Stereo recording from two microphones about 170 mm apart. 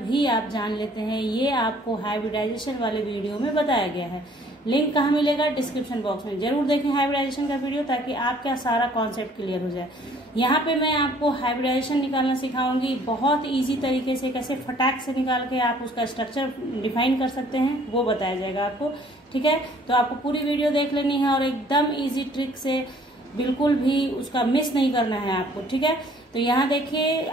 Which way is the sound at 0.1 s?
25° left (ahead or behind).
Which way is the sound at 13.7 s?
30° left (ahead or behind).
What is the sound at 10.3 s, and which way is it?
A woman's voice, 30° left (ahead or behind).